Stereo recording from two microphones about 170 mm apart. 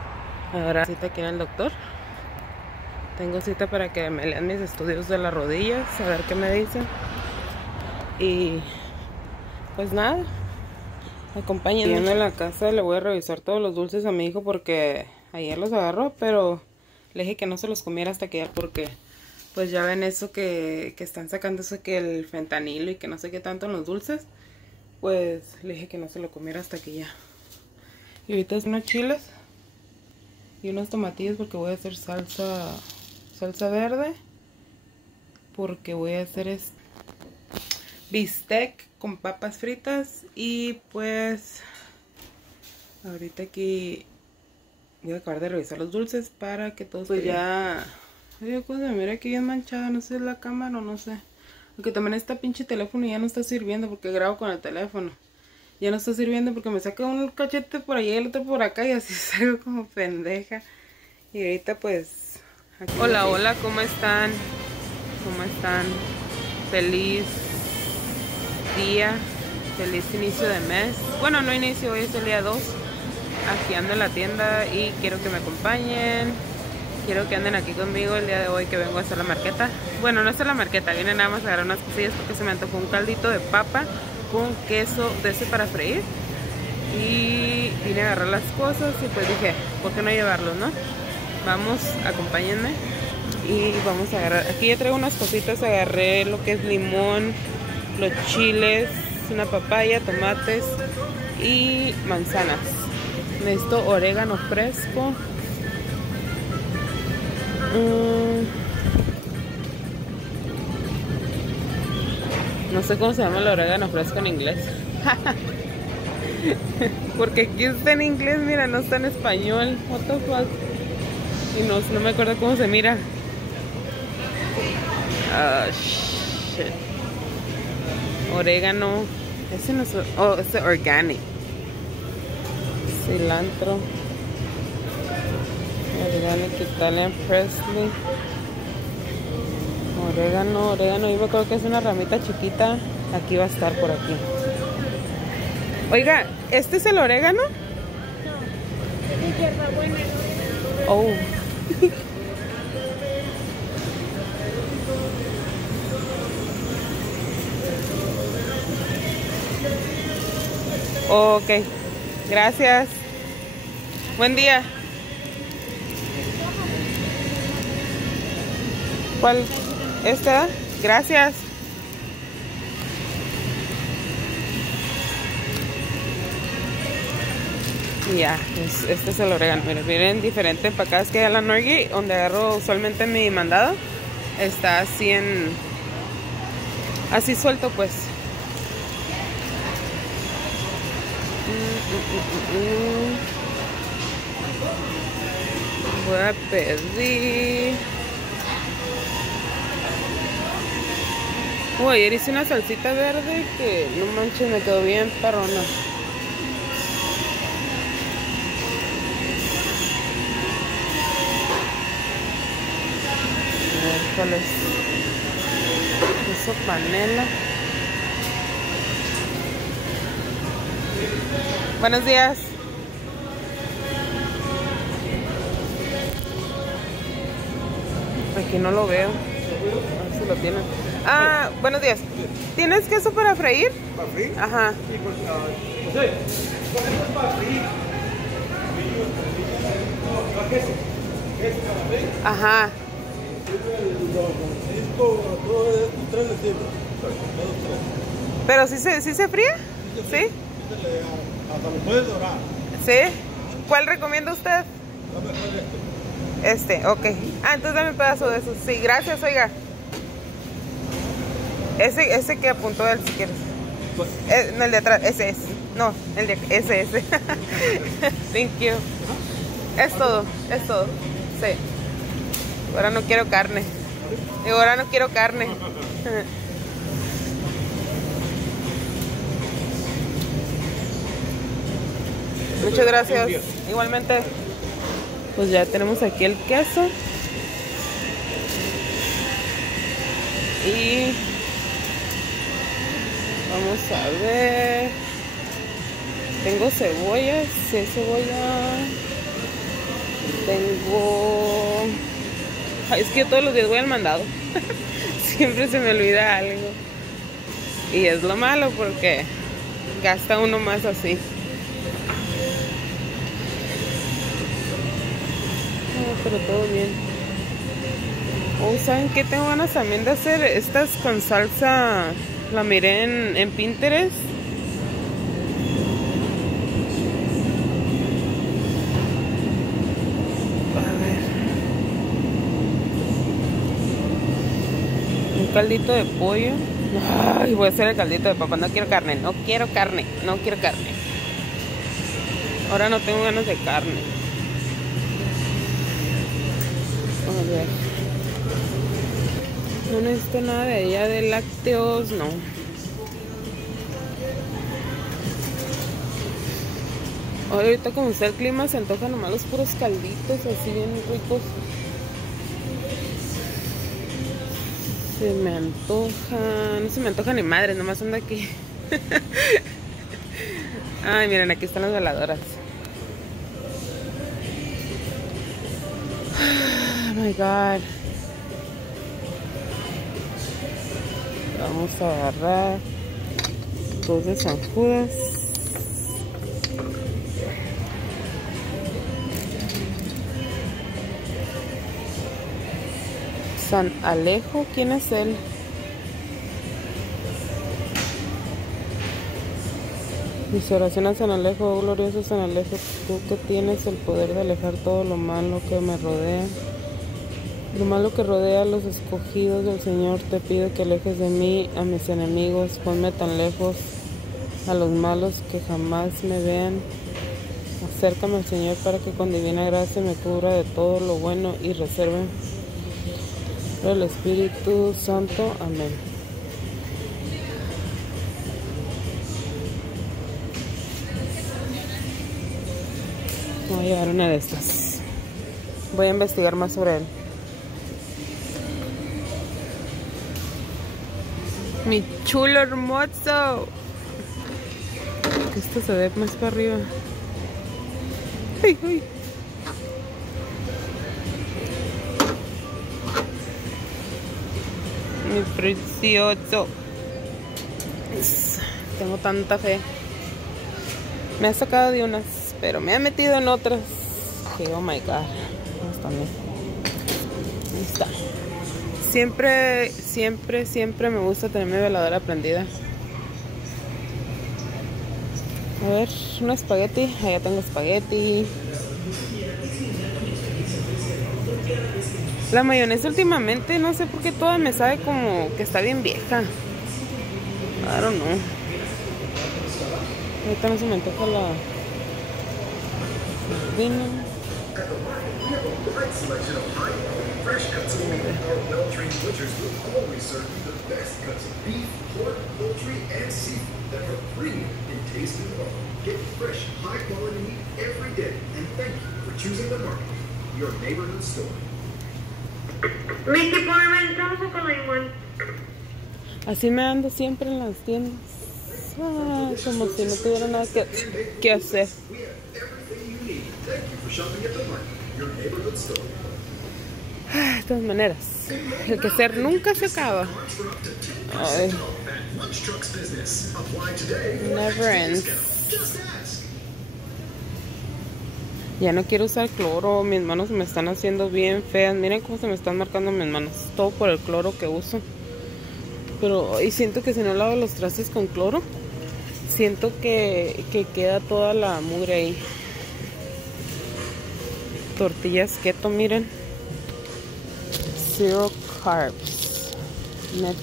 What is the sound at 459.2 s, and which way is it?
Speech, 25° left (ahead or behind).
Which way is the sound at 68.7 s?
5° left (ahead or behind).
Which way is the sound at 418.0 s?
25° left (ahead or behind).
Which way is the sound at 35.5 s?
5° left (ahead or behind).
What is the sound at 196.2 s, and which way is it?
Speech, 5° left (ahead or behind).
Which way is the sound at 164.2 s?
5° left (ahead or behind).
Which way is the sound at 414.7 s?
25° left (ahead or behind).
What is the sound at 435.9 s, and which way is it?
Speech, 20° left (ahead or behind).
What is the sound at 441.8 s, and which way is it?
Speech, 20° left (ahead or behind).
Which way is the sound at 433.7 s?
35° left (ahead or behind).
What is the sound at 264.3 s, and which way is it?
Speech, 15° left (ahead or behind).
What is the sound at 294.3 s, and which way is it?
Speech, 5° right (ahead or behind).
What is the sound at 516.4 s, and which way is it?
Speech, 25° left (ahead or behind).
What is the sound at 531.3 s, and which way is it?
Speech, 20° left (ahead or behind).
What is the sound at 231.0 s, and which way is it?
Speech, 10° left (ahead or behind).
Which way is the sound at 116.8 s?
25° left (ahead or behind).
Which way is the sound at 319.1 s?
10° left (ahead or behind).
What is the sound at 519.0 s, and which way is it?
Speech, 30° left (ahead or behind).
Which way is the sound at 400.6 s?
25° left (ahead or behind).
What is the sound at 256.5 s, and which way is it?
Speech, 15° left (ahead or behind).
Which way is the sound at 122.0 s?
30° left (ahead or behind).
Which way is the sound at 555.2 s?
15° left (ahead or behind).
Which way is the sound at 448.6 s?
20° left (ahead or behind).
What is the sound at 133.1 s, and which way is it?
Speech, 25° left (ahead or behind).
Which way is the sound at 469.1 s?
10° left (ahead or behind).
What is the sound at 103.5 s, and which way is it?
Speech, 30° left (ahead or behind).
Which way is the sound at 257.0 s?
15° left (ahead or behind).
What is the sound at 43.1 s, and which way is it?
Speech, centre (ahead or behind).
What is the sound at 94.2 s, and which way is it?
Speech, 10° left (ahead or behind).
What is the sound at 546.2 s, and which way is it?
Speech, 25° left (ahead or behind).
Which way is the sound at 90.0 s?
10° left (ahead or behind).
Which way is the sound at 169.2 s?
20° left (ahead or behind).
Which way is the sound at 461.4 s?
25° left (ahead or behind).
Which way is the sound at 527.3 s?
15° left (ahead or behind).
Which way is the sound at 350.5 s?
5° right (ahead or behind).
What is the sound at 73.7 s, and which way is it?
Speech, 10° left (ahead or behind).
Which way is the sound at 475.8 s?
30° left (ahead or behind).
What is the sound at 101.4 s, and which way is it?
Speech, 20° left (ahead or behind).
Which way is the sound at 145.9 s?
10° left (ahead or behind).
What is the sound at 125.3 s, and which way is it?
Speech, 15° left (ahead or behind).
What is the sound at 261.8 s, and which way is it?
Speech, 15° left (ahead or behind).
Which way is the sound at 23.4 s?
Centre (ahead or behind).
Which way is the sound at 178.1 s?
15° left (ahead or behind).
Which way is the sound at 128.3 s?
25° left (ahead or behind).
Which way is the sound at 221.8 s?
10° left (ahead or behind).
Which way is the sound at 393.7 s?
20° left (ahead or behind).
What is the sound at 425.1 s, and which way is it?
Speech, 20° left (ahead or behind).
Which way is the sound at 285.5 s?
20° left (ahead or behind).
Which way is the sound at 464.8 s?
25° left (ahead or behind).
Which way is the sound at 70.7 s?
5° left (ahead or behind).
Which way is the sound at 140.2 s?
20° left (ahead or behind).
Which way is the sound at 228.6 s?
Centre (ahead or behind).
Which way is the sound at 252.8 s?
10° left (ahead or behind).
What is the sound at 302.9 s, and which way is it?
Speech, 10° left (ahead or behind).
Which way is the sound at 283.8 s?
30° left (ahead or behind).